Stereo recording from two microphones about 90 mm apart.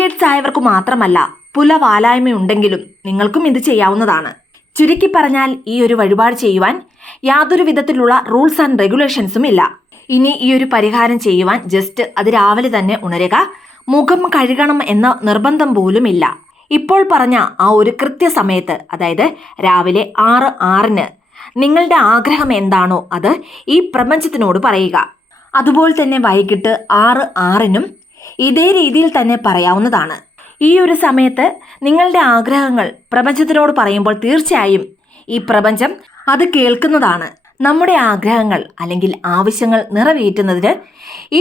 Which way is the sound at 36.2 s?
25° left (ahead or behind).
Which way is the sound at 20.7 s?
5° left (ahead or behind).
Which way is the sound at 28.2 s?
35° left (ahead or behind).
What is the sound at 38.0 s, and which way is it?
A woman's voice, 10° left (ahead or behind).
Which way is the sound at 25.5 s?
25° left (ahead or behind).